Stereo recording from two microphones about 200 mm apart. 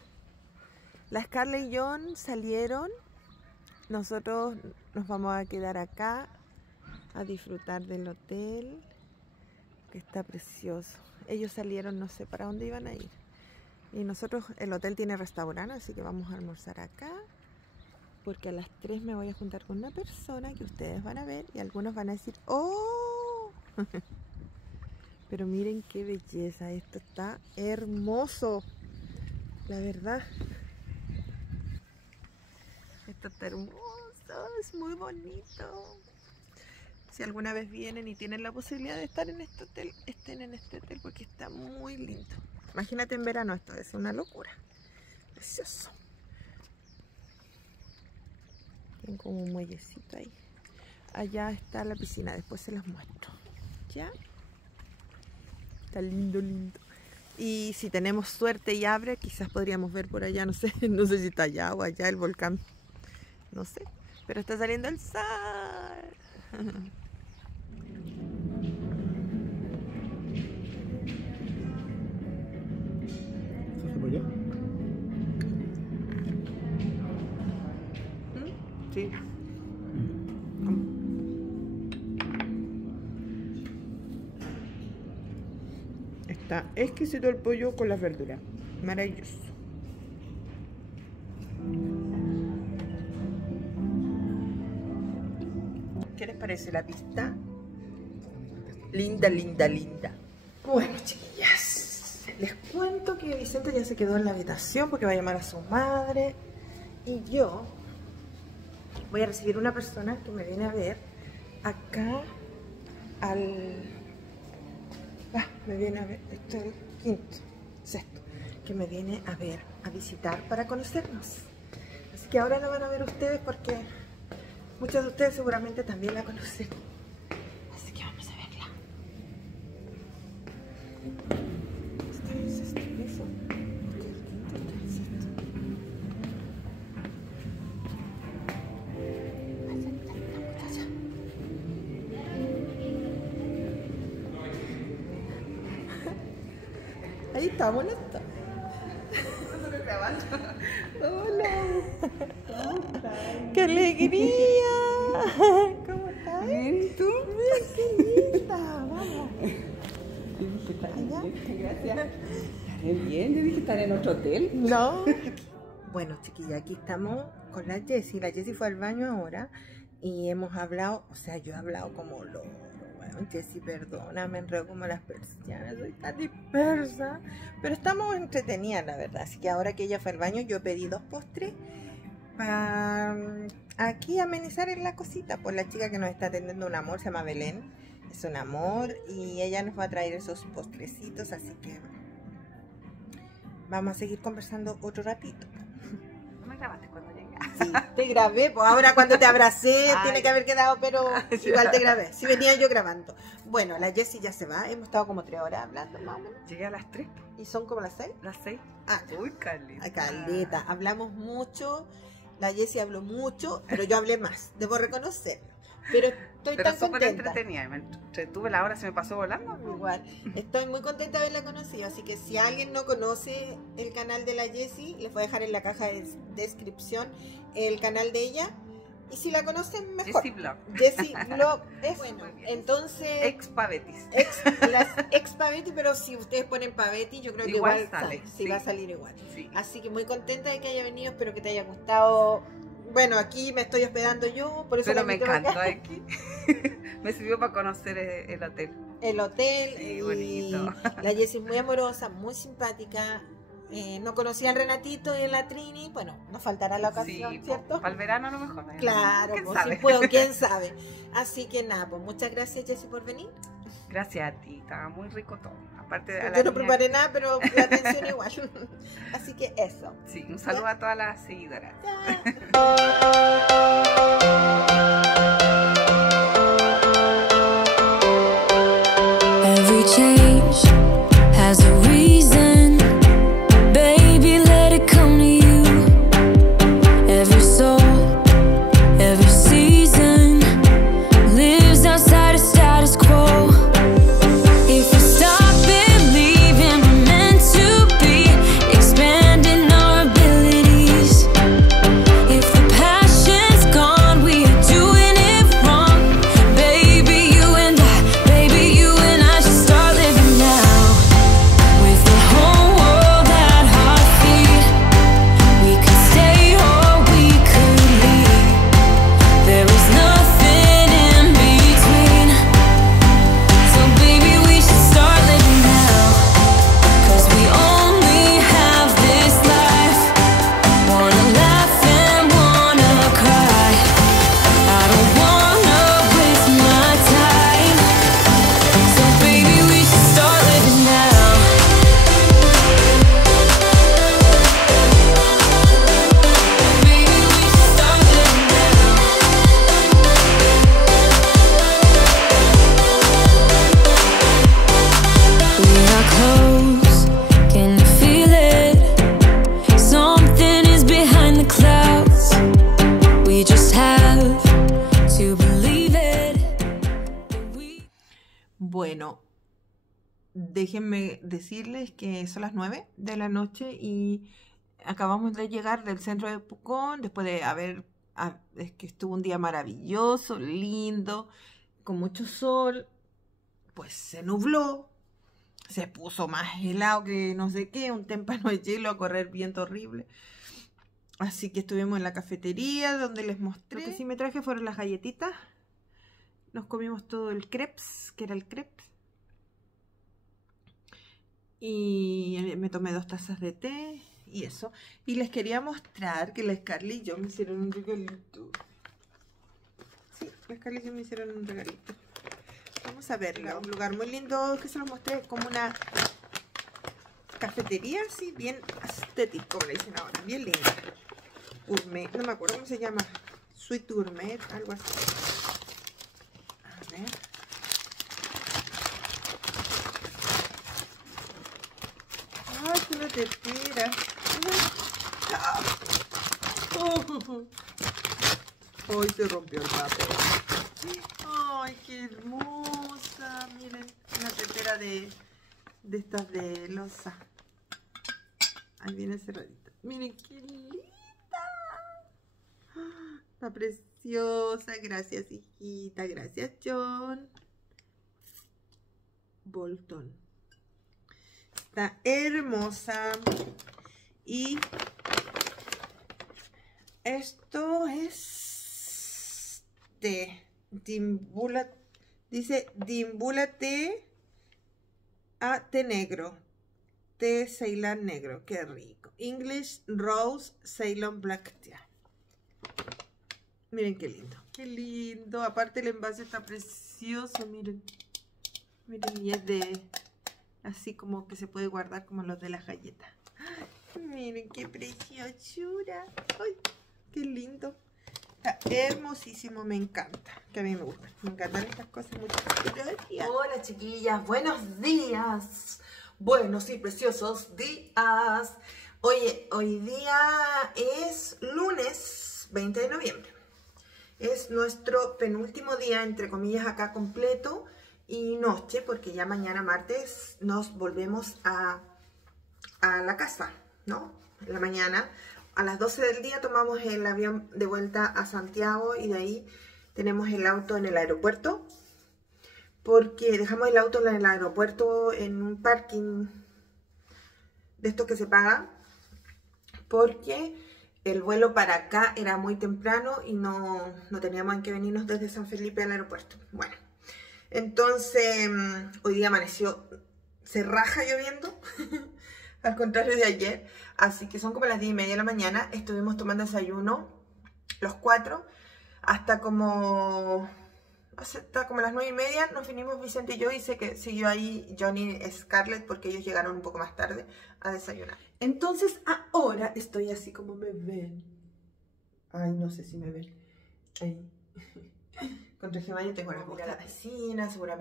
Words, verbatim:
La Scarlett y John salieron. Nosotros nos vamos a quedar acá a disfrutar del hotel, que está precioso. Ellos salieron, no sé para dónde iban a ir. Y nosotros, el hotel tiene restaurante, así que vamos a almorzar acá. Porque a las tres me voy a juntar con una persona que ustedes van a ver. Y algunos van a decir, ¡oh! Pero miren qué belleza, esto está hermoso. La verdad. Esto está hermoso, es muy bonito. Si alguna vez vienen y tienen la posibilidad de estar en este hotel, estén en este hotel porque está muy lindo. Imagínate en verano, esto es una locura. Precioso. Tienen como un muellecito ahí. Allá está la piscina, después se los muestro. ¿Ya? Está lindo, lindo. Y si tenemos suerte y abre, quizás podríamos ver por allá, no sé, no sé si está allá o allá el volcán. No sé, pero está saliendo el sol. Sí. Está exquisito el pollo con las verduras. Maravilloso. ¿Qué les parece la pista? Linda, linda, linda. Bueno, chiquillas, les cuento que Vicente ya se quedó en la habitación porque va a llamar a su madre. Y yo voy a recibir una persona que me viene a ver acá al... Ah, me viene a ver, esto es el quinto, sexto, que me viene a ver, a visitar para conocernos. Así que ahora la van a ver ustedes porque muchos de ustedes seguramente también la conocen. Así que vamos a verla. Está en el sexto piso. Este es el quinto, este es el sexto. Ahí está, bueno está. Hola. ¿Cómo estás? ¡Qué alegría! ¿Cómo estás? Bien, ¿tú? Bien, qué linda. Vamos. Debí que estar bien. Gracias. Estaré bien, debí que estar en otro hotel. No. Bueno, chiquilla, aquí estamos con la Jessie. La Jessie fue al baño ahora y hemos hablado, o sea, yo he hablado como loco. Jessie, perdona, me enredo como las persianas, soy tan dispersa, pero estamos entretenidas, la verdad. Así que ahora que ella fue al baño, yo pedí dos postres para aquí amenizar en la cosita. Pues la chica que nos está atendiendo, un amor, se llama Belén, es un amor, y ella nos va a traer esos postrecitos, así que vamos a seguir conversando otro ratito. ¿No me grabaste cuando llegué? Sí, te grabé, pues ahora cuando te abracé Ay. tiene que haber quedado, pero igual te grabé. Sí, venía yo grabando. Bueno, la Jessie ya se va, hemos estado como tres horas hablando más o menos. Llegué a las tres. ¿Y son como las seis? Las seis. Ah, uy, caleta. Caleta, hablamos mucho, la Jessie habló mucho, pero yo hablé más, debo reconocerlo. Pero estoy pero tan contenta. Entretenida, me entretuve, la hora se me pasó volando. Igual, estoy muy contenta de haberla conocido, así que si alguien no conoce el canal de la Jessie, les voy a dejar en la caja de descripción el canal de ella. Y si la conocen, mejor. Jessie Blog. Jessie Blog es bueno. Entonces. Ex-Pavetis. Ex, las ex-Pavetis, pero si ustedes ponen Pavetis, yo creo que igual, igual sale. Sí, sí, va a salir igual. Sí. Así que muy contenta de que haya venido, espero que te haya gustado. Bueno, aquí me estoy hospedando yo, por eso pero me encantó aquí. Me sirvió para conocer el hotel. El hotel, sí, y bonito. La Jessie es muy amorosa, muy simpática. Eh, no conocía al Renatito y a la Trini. Bueno, nos faltará la ocasión, sí, ¿cierto? Para el verano a lo mejor. Claro, ¿quién pues, sabe? Si puedo, quién sabe. Así que nada, pues muchas gracias, Jessie, por venir. Gracias a ti, estaba muy rico todo. Aparte de a la Yo no niña... preparé nada, pero la atención igual. Así que eso. Sí, un saludo ¿Ya? a todas las seguidoras. Every change has a reason. Baby, let it come to you. Every soul, every season. lives outside of status quo. If we stop believing we're meant to be, expanding our abilities. If the passion's gone, we are doing it wrong. Baby, you and I, baby, you and I should start living now. With the whole world at our feet, we could stay or we could leave. There is nothing in between. So baby, we should start living now. Cause we only have this life. Wanna laugh and wanna cry. I don't wanna waste my time. So baby, we should start living now. Baby, we should start living now. We are close, can you feel it? Something is behind the clouds. We just have to believe it. that we- Bueno, déjenme decirles que son las nueve de la noche y acabamos de llegar del centro de Pucón después de haber, ah, es que estuvo un día maravilloso, lindo, con mucho sol. Pues se nubló, se puso más helado que no sé qué, un témpano de hielo a correr viento horrible. Así que estuvimos en la cafetería donde les mostré. Lo que sí me traje fueron las galletitas. Nos comimos todo el crepes, que era el crepe. Y me tomé dos tazas de té y eso. Y les quería mostrar que la Scarlett y yo me hicieron un regalito. Sí, la Scarlett y yo me hicieron un regalito. Vamos a verlo. Un lugar muy lindo que se los mostré, como una cafetería así, bien estético, como le dicen ahora. Bien linda. Gourmet, no me acuerdo cómo se llama. Sweet Gourmet, algo así. A ver. Ay, es una tetera. Hoy se rompió el papel. Ay, qué hermosa. Miren, una tetera de, de estas de loza. Ahí viene cerradita. Miren qué linda. Está preciosa. Gracias, hijita. Gracias, John. Bolton. Está hermosa. Y esto es de Dimbula, dice Dimbula té a té negro, té Ceylon negro, qué rico. English Rose Ceylon Black Tea. Miren qué lindo, qué lindo. Aparte el envase está precioso, miren. Miren, y es de así como que se puede guardar como los de las galletas. Miren qué preciosura. Ay, qué lindo. Está hermosísimo, me encanta. Que a mí me gusta. Me encantan estas cosas mucho. Hola, chiquillas, buenos días. Buenos y preciosos días. Oye, hoy día es lunes veinte de noviembre. Es nuestro penúltimo día, entre comillas, acá completo y noche, porque ya mañana martes nos volvemos a, a la casa, ¿no? En la mañana, a las doce del día tomamos el avión de vuelta a Santiago y de ahí tenemos el auto en el aeropuerto, porque dejamos el auto en el aeropuerto en un parking de estos que se paga, porque el vuelo para acá era muy temprano y no, no teníamos en qué venirnos desde San Felipe al aeropuerto. Bueno, entonces hoy día amaneció, se raja lloviendo, al contrario de ayer, así que son como las diez y media de la mañana. Estuvimos tomando desayuno los cuatro hasta como hasta como las nueve y media nos vinimos Vicente y yo, y sé que siguió ahí Johnny y Scarlett porque ellos llegaron un poco más tarde a desayunar. Entonces ahora estoy así como me ven. Ay, no sé si me ven. Ahí. Con traje de baño tengo la, la piscina, seguramente.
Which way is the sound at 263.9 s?
Centre (ahead or behind).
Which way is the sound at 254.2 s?
20° left (ahead or behind).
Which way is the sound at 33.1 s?
10° left (ahead or behind).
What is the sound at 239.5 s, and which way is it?
A woman's voice, 25° left (ahead or behind).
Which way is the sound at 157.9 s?
20° right (ahead or behind).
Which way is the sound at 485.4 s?
Centre (ahead or behind).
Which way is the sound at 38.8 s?
10° left (ahead or behind).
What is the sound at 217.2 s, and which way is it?
Speech, 5° left (ahead or behind).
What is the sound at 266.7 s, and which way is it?
A woman's voice, 20° left (ahead or behind).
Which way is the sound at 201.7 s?
15° left (ahead or behind).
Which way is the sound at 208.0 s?
10° right (ahead or behind).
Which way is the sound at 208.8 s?
20° left (ahead or behind).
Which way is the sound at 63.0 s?
Centre (ahead or behind).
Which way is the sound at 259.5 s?
5° left (ahead or behind).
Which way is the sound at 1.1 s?
10° left (ahead or behind).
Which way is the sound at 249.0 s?
15° left (ahead or behind).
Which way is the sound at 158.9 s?
30° right (ahead or behind).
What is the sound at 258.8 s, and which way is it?
A woman's voice, 20° left (ahead or behind).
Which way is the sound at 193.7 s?
5° left (ahead or behind).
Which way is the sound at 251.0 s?
20° left (ahead or behind).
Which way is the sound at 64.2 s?
5° left (ahead or behind).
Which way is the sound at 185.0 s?
Centre (ahead or behind).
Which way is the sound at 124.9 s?
5° left (ahead or behind).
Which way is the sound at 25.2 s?
5° left (ahead or behind).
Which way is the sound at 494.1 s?
5° right (ahead or behind).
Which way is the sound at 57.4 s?
Centre (ahead or behind).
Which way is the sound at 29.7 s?
20° left (ahead or behind).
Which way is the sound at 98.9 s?
10° left (ahead or behind).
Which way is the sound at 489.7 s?
10° left (ahead or behind).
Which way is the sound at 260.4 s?
20° left (ahead or behind).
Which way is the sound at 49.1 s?
10° left (ahead or behind).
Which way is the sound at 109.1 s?
5° left (ahead or behind).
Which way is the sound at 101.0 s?
15° left (ahead or behind).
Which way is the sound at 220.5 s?
25° left (ahead or behind).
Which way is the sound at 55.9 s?
15° left (ahead or behind).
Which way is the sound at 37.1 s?
5° left (ahead or behind).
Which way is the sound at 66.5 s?
Centre (ahead or behind).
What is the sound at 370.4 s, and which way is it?
Speech, centre (ahead or behind).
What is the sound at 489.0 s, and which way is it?
A woman's voice, 15° left (ahead or behind).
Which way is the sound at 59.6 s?
15° left (ahead or behind).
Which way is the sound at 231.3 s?
25° left (ahead or behind).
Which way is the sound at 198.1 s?
20° left (ahead or behind).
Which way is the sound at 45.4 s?
10° left (ahead or behind).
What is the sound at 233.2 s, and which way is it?
A woman's voice, 5° left (ahead or behind).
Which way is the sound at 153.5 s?
15° right (ahead or behind).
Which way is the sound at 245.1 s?
Centre (ahead or behind).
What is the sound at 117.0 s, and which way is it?
A woman's voice, 15° left (ahead or behind).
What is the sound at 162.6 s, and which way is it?
Speech, 35° right (ahead or behind).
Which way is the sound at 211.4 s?
35° left (ahead or behind).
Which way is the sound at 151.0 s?
55° left (ahead or behind).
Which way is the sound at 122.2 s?
10° left (ahead or behind).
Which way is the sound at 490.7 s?
5° right (ahead or behind).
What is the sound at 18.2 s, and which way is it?
A woman's voice, 30° left (ahead or behind).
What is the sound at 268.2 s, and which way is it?
A woman's voice, 20° left (ahead or behind).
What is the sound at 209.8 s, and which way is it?
A woman's voice, 20° left (ahead or behind).